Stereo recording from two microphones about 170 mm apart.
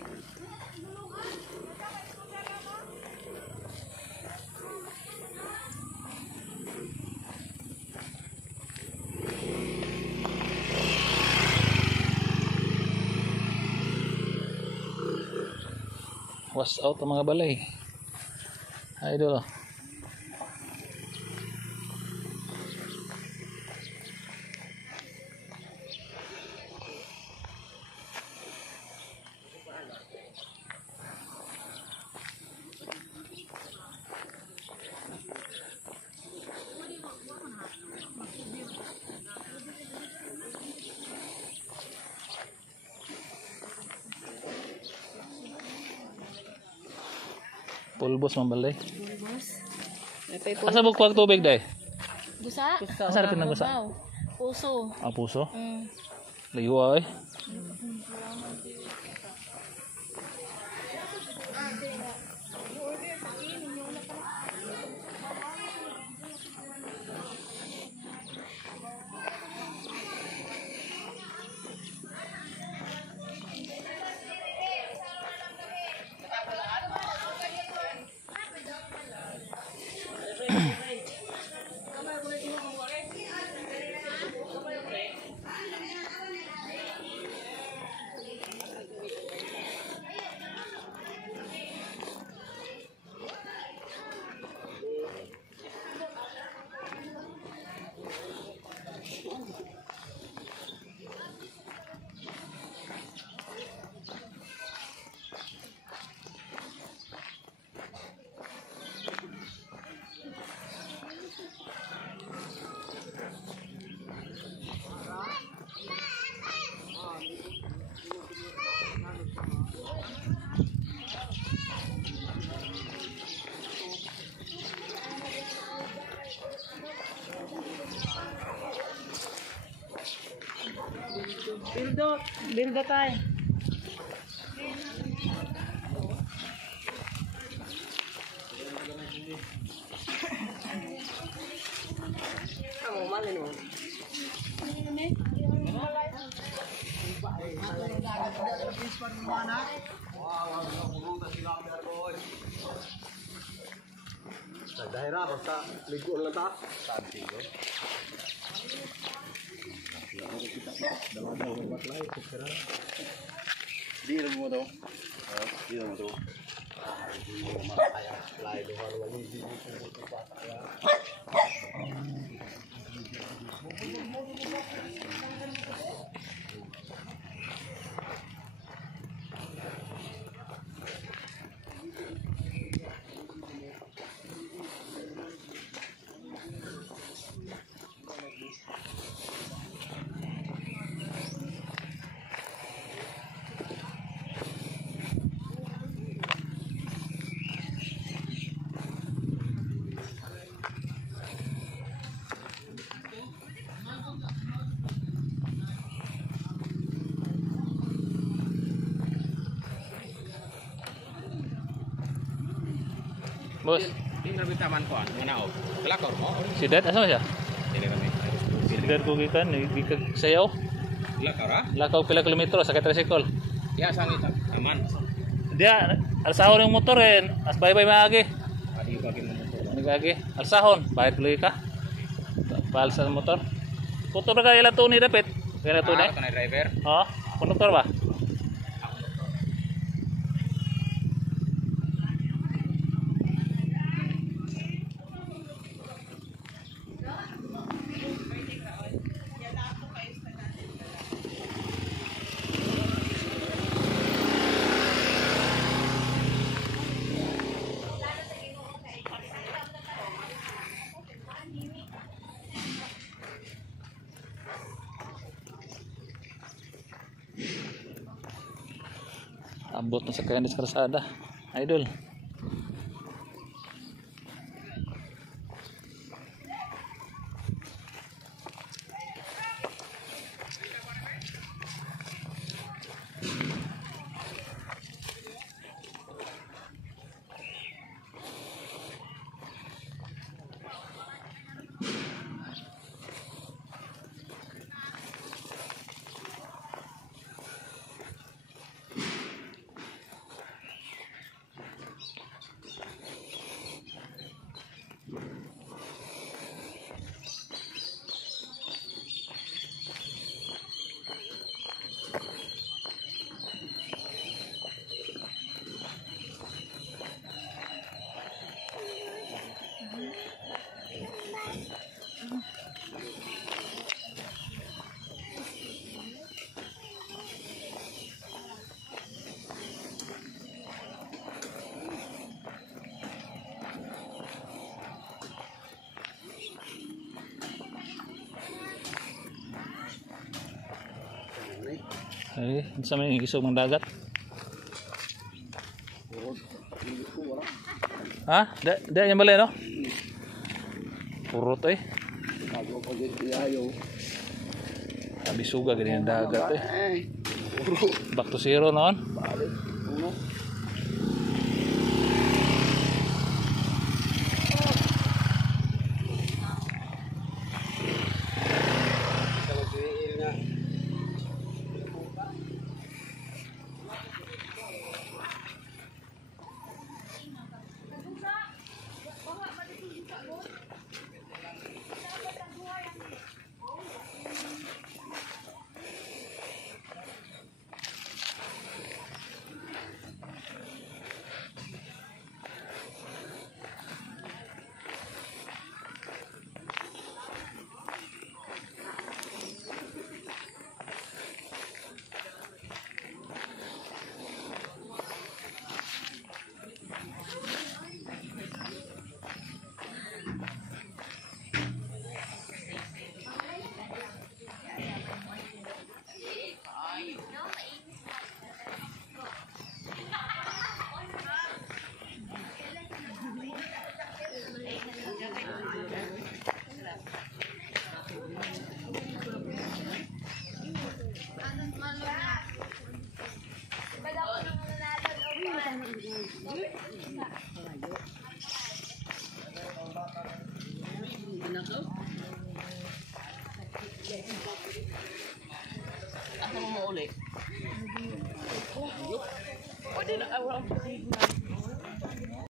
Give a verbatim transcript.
Was out ang mga balay. Idol. Pulbos man balay. Pulbos. Asa bugpag tubig day? Gusa. Asa ra pinang gusa? Puso. Ah, puso? Mm. Layo ay. Bildo, bildo tayo. Kamu malin mo. Sa daerah basta ligo lang ta. Sabi ko. Di mo daw. Di mo daw. Ah, di mo makaya. Lain do wala ni di mo ko pataya. Bos, ini lebih taman kuan, mana op? Kelakor, oh. Sidat asa siya? Ini kami. Sidat ko gikan, gikan sayaw. Kelakor ah? Lakaw pila kilometro sa tricycle. Ya sang itu taman. Dia alsahon yung motor eh, as bye-bye maagi. Adi bagi motor. Nagagi, alsahon, bayad beli ka. Balsa ng motor. Motor ka ila to ni dapat. Kaya to ni. Ah, kanay driver. Oh, konduktor ba? Abot na sa kanya sa kalsada, idol. Ay, sa may isog ng dagat. Ha? Da, da yan bala, no? Purot eh. Sabi suga ganyan dagat eh. Back to zero noon. Ako mo uli. O di na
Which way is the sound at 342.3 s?
40° right (ahead or behind).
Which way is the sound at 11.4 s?
5° right (ahead or behind).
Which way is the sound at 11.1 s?
20° right (ahead or behind).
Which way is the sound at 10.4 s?
50° right (ahead or behind).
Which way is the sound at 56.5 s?
30° right (ahead or behind).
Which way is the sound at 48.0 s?
20° right (ahead or behind).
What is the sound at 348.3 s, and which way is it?
Speech, 20° right (ahead or behind).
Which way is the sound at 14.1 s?
10° left (ahead or behind).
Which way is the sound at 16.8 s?
25° right (ahead or behind).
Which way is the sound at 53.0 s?
50° right (ahead or behind).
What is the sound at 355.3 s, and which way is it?
Speech, 30° right (ahead or behind).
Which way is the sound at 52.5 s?
85° right.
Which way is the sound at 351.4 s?
20° right (ahead or behind).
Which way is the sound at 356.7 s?
45° right (ahead or behind).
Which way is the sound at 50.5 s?
35° right (ahead or behind).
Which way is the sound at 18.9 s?
25° right (ahead or behind).